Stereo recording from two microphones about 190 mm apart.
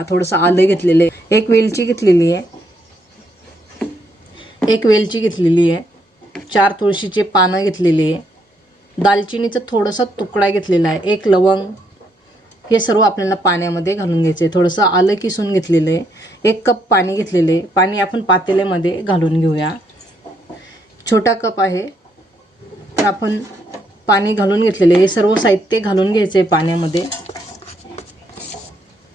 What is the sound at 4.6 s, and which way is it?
A woman's voice, 90° left.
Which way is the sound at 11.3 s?
25° left (ahead or behind).